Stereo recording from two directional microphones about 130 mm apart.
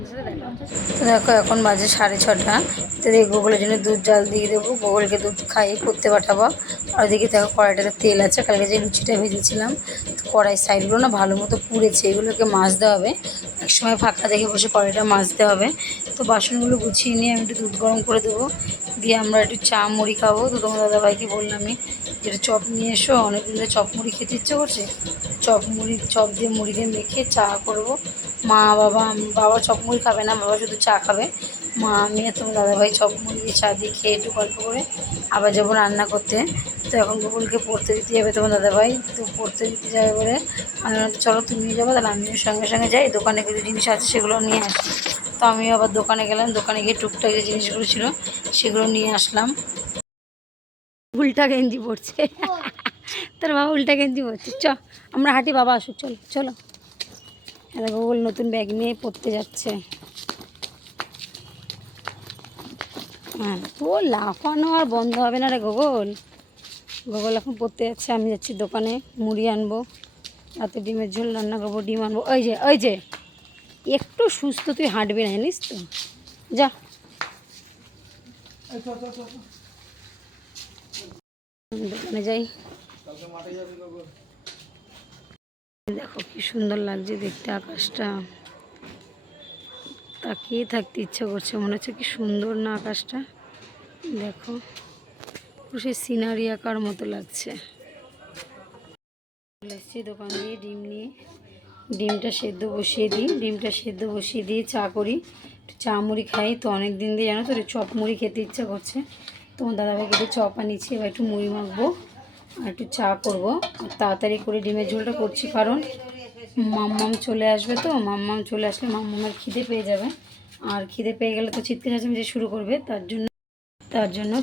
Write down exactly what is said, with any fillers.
দেখো এখন বাজে সাড়ে ছটা, তো দেখি গোগলের জন্য দুধ জাল দিয়ে দেবো, গোগলকে দুধ খাইয়ে পড়তে পাঠাবো। আর ওদিকে দেখো কড়াইটাতে তেল আছে, কালকে যে লুচিটা ভেজেছিলাম তো কড়াই সাইডগুলো না ভালো মতো পুড়েছে, এগুলোকে মাজতে হবে। একসময় ফাঁকা দেখে বসে কড়াইটা মাজতে হবে। তো বাসনগুলো গুছিয়ে নিয়ে আমি একটু দুধ গরম করে দেবো, দিয়ে আমরা একটু চা মুড়ি খাবো। তো তোমার দাদাভাইকে বললামই যেটা চপ নিয়ে এসো, অনেকদিন ধরে চপ মুড়ি খেতে ইচ্ছে করছে, চপ মুড়ি চপ দিয়ে মুড়ি দিয়ে মেখে চা করবো। মা বাবা বাবা চপ মুড়ি খাবে না, বাবা শুধু চা খাবে। মা আমি আর তোমার দাদাভাই চপ মুড়ি দিয়ে চা দিয়ে খেয়ে একটু গল্প করে আবার যাবো রান্না করতে। তো এখন গোগলকে পড়তে দিতে যাবে তোমার দাদাভাই, তো পড়তে দিতে যাবে বলে আমি চলো তুমিও যাবো, তাহলে আমিও সঙ্গে সঙ্গে যাই, দোকানে কিছু জিনিস আছে সেগুলো নিয়ে আসি। তো আমিও আবার দোকানে গেলাম, দোকানে গিয়ে টুকটাক যে জিনিসগুলো ছিল সেগুলো নিয়ে আসলাম। উল্টা গেঞ্জি পড়ছে তোর বাবা, উল্টা গেঞ্জি পড়ছে। চ আমরা হাঁটি, বাবা আসুক, চলো চলো। গোগল নতুন ব্যাগ নিয়ে পড়তে যাচ্ছে। হ্যাঁ তোর লাফানো আর বন্ধ হবে না রে গোগল। গোগল এখন পড়তে যাচ্ছে, আমি যাচ্ছি দোকানে মুড়ি আনবো, রাতে ডিমের ঝোল রান্না করবো, ডিম আনবো। ওই যে ওই যে একটু সুস্থ তুই হাঁটবি না জানিস তো, যা। দোকানে যাই। দেখো কি সুন্দর লাগছে দেখতে আকাশটা, তাকিয়ে থাকতে ইচ্ছা করছে, মনে হচ্ছে কি সুন্দর না আকাশটা। দেখো সেই সিনারি আঁকার মতো লাগছে। এসেছি দোকান দিয়ে ডিম নিয়ে, ডিমটা সেদ্ধ বসিয়ে দিই, ডিমটা সেদ্ধ বসিয়ে দিয়ে চা করি, চা মুড়ি খাই। তো অনেক দিন দিয়ে জানো তো চপ মুড়ি খেতে ইচ্ছা করছে। তোমার দাদাভাইকে একটু চপ আনিয়েছি, এবার একটু মুড়ি মাখবো আর একটু চা করবো। আর তাড়াতাড়ি করে ডিমের ঝোলটা করছি, কারণ মাম্মাম চলে আসবে। তো মাম্মাম চলে আসলে মাম্মামের খিদে পেয়ে যাবে, আর খিদে পেয়ে গেলে তো চিৎকার চেঁচামেচি শুরু করবে, তার জন্য তার জন্য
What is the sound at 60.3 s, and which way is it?
Walk, 10° left (ahead or behind).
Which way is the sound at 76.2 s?
20° left (ahead or behind).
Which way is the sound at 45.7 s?
15° left (ahead or behind).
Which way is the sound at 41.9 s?
10° left (ahead or behind).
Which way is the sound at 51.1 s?
15° left (ahead or behind).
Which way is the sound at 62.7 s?
Centre (ahead or behind).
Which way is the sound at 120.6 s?
25° left (ahead or behind).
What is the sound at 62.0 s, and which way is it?
Clip-clop, 5° left (ahead or behind).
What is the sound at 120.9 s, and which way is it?
A woman's voice, 15° left (ahead or behind).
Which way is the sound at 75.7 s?
Centre (ahead or behind).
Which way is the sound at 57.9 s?
10° left (ahead or behind).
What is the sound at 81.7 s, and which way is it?
Speech, 25° left (ahead or behind).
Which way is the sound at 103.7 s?
15° left (ahead or behind).